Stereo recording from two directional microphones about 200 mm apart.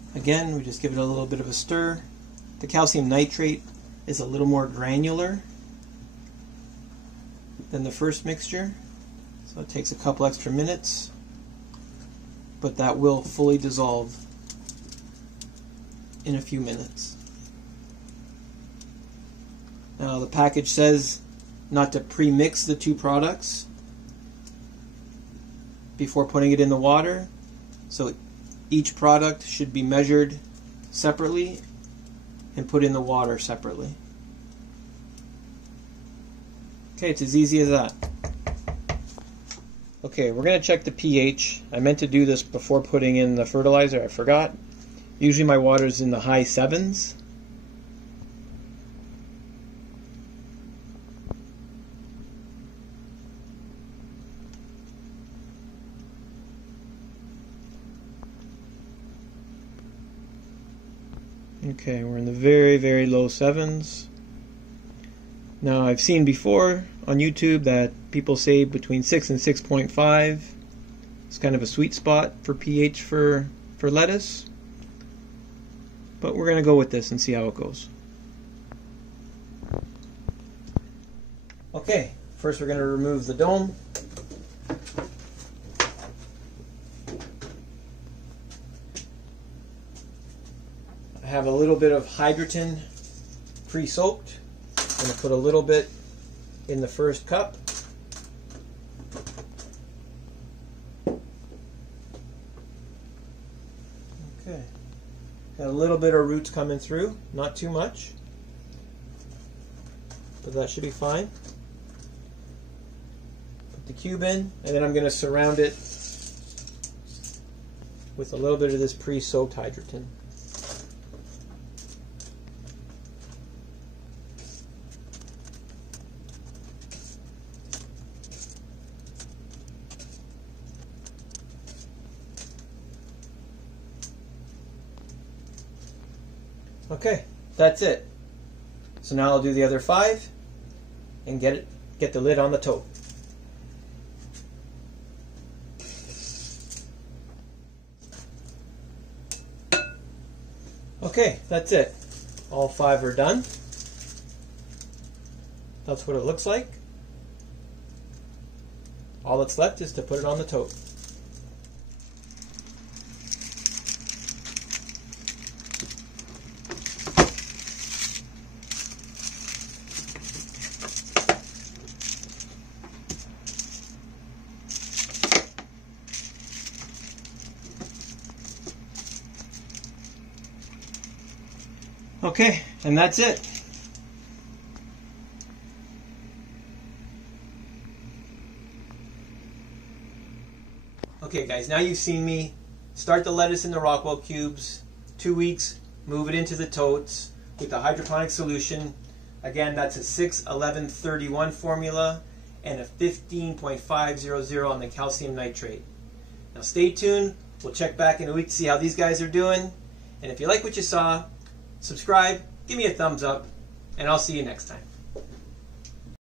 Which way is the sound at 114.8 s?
40° left (ahead or behind).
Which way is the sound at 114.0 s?
25° left (ahead or behind).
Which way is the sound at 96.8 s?
30° left (ahead or behind).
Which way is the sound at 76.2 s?
45° right (ahead or behind).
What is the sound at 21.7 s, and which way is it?
Speech, 40° right (ahead or behind).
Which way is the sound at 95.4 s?
30° left (ahead or behind).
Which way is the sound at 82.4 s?
20° left (ahead or behind).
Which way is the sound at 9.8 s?
40° right (ahead or behind).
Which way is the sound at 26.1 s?
35° right (ahead or behind).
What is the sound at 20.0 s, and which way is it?
Speech, 40° right (ahead or behind).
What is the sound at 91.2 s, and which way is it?
Speech, 40° left (ahead or behind).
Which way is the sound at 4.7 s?
40° right (ahead or behind).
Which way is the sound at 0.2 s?
40° right (ahead or behind).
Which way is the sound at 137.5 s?
25° left (ahead or behind).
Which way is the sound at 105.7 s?
25° left (ahead or behind).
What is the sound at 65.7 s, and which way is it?
Speech, 45° right (ahead or behind).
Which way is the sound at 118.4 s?
25° left (ahead or behind).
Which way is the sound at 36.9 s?
40° right (ahead or behind).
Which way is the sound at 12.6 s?
40° right (ahead or behind).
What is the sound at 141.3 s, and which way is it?
Speech, 25° left (ahead or behind).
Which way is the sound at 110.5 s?
30° left (ahead or behind).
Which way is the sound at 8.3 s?
40° right (ahead or behind).